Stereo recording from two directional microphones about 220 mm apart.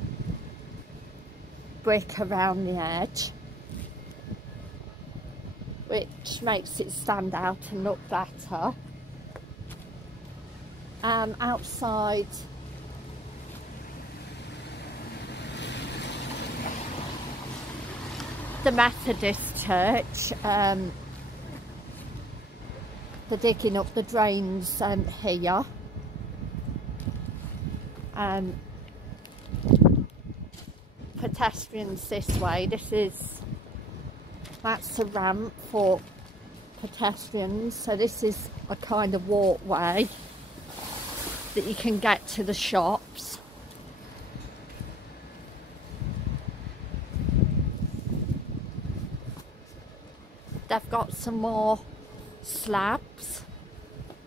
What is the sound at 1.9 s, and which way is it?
A woman's voice, 15° right (ahead or behind).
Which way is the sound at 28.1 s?
10° right (ahead or behind).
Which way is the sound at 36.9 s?
15° right (ahead or behind).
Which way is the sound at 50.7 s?
Centre (ahead or behind).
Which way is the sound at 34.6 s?
15° right (ahead or behind).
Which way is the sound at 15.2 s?
50° left (ahead or behind).